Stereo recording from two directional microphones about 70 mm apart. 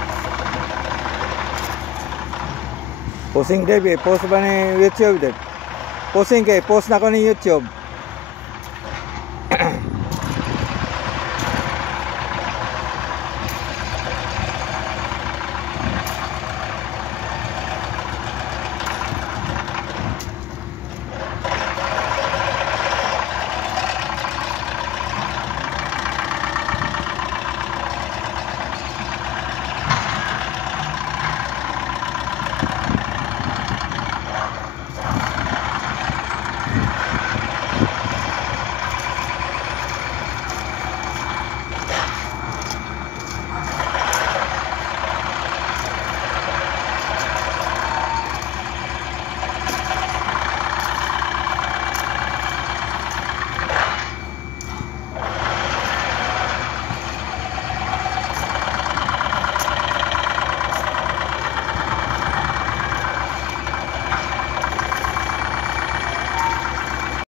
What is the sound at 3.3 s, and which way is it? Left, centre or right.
Speech, right.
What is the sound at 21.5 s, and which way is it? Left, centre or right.
Vehicle, right.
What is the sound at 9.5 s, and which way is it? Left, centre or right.
Throat clearing, right.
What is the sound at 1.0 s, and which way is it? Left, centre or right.
Vehicle, centre.